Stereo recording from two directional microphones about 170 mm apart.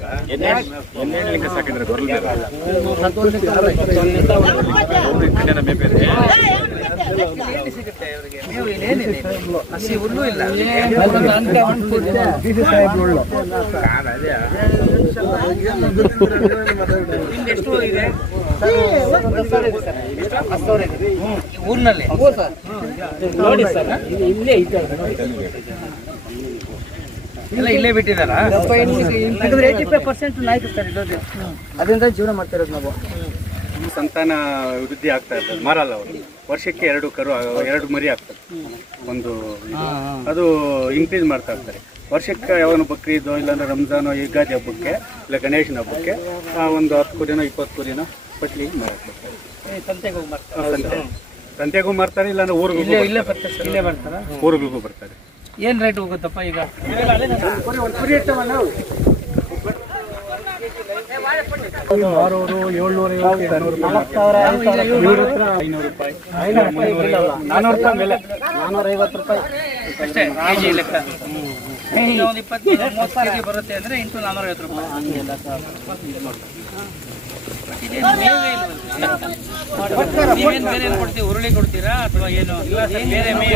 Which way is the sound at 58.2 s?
20° right (ahead or behind).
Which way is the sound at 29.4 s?
15° left (ahead or behind).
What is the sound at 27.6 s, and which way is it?
Speech, 25° right (ahead or behind).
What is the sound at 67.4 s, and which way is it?
Speech, 15° right (ahead or behind).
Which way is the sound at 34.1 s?
10° right (ahead or behind).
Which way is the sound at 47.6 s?
35° left (ahead or behind).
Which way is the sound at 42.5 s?
10° right (ahead or behind).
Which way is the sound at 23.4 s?
5° left (ahead or behind).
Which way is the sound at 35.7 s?
15° right (ahead or behind).